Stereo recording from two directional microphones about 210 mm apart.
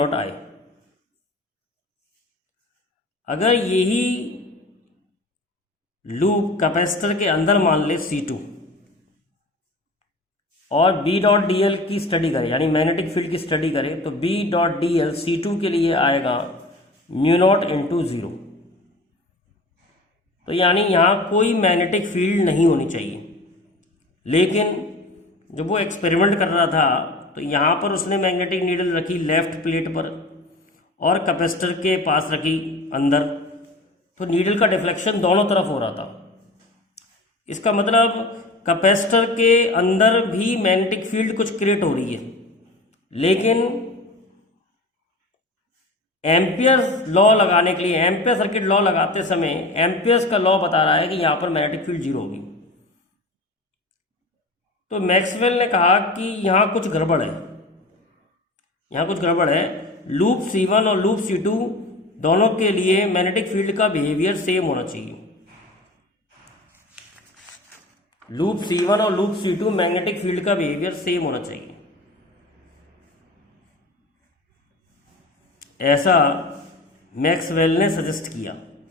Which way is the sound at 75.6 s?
45° left (ahead or behind).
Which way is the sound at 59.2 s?
40° left (ahead or behind).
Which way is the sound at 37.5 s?
35° left (ahead or behind).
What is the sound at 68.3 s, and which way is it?
A man's voice, 20° left (ahead or behind).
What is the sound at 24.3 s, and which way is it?
A man's voice, 35° left (ahead or behind).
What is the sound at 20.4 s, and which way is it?
A man's voice, 25° left (ahead or behind).